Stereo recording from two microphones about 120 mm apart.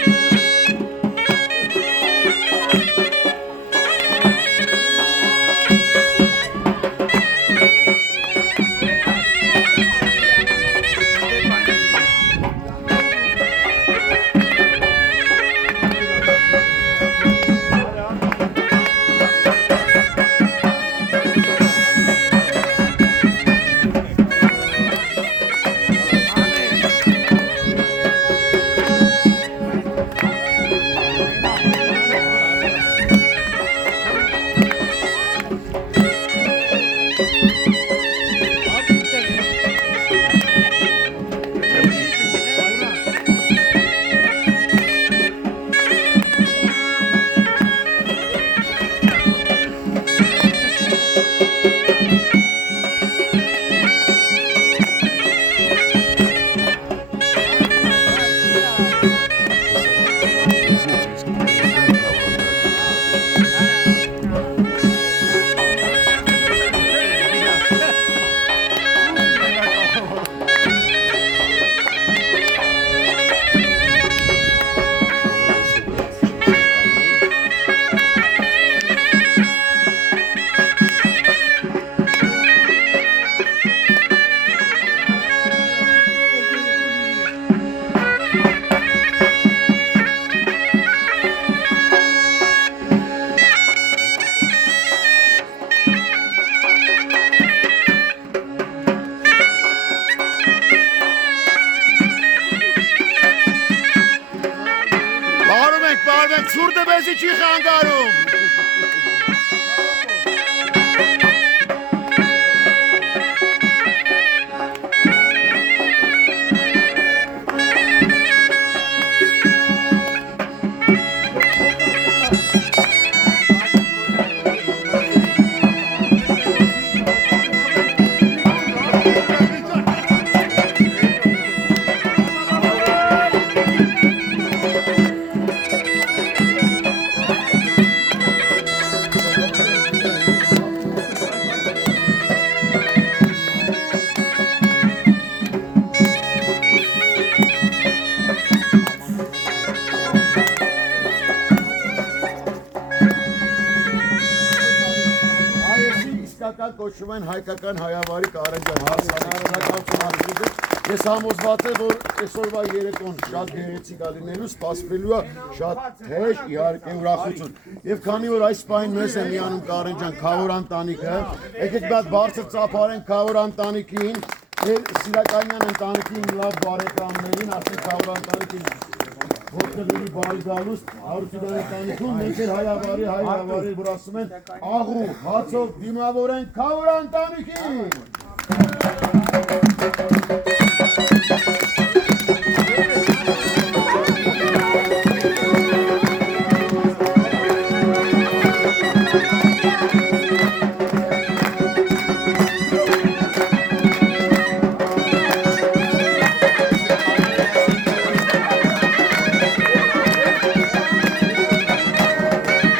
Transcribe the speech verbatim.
Շուրտը բեզի չի խանգարում։ Կոչվում են հայկական հայավարի կարանջան հարսանեկան։ Ես համոզված եմ, որ այսօրվա երեկոն շատ գեղեցիկ ալինելու սպասվելու է շատ թեժ իհարկե ուրախություն։ Եվ քանի որ այս պահին մեզ է միանում կարանջան Քավոր ընտանիքը, եկեք մի հատ բարձր ծափարենք Քավոր ընտանիքին, Սիրականյան ընտանիքին լավ բարեկամներին, ասենք Քավոր ընտանիքին Որտեղի բարի գալուստ հարուսիդան ընտանիքում մենք էլ հայավարի հայավարի որ ասում են աղու հացով դիմավորենք Քավոր ընտանիքին։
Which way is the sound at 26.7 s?
35° left (ahead or behind).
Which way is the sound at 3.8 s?
15° left (ahead or behind).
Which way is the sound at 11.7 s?
20° right (ahead or behind).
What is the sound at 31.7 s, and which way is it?
Music, 20° left (ahead or behind).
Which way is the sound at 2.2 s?
20° left (ahead or behind).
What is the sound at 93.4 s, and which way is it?
Music, 20° right (ahead or behind).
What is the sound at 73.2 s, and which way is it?
Bagpipes, 10° left (ahead or behind).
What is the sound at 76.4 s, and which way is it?
Music, centre (ahead or behind).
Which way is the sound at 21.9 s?
30° left (ahead or behind).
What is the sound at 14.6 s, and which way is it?
Music, 10° right (ahead or behind).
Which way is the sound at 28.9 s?
35° left (ahead or behind).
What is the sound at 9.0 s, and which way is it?
Music, 15° left (ahead or behind).